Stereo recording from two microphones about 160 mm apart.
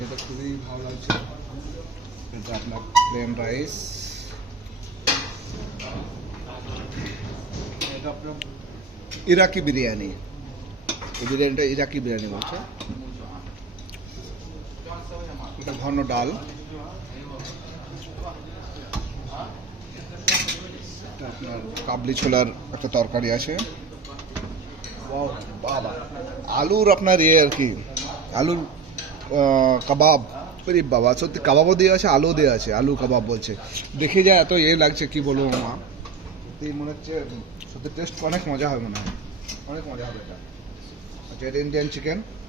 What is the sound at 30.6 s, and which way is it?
A man's voice, 90° right.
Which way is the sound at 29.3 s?
55° right (ahead or behind).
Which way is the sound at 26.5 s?
70° right (ahead or behind).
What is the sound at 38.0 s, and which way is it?
A man's voice, 90° right.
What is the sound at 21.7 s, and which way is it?
Speech, 85° right.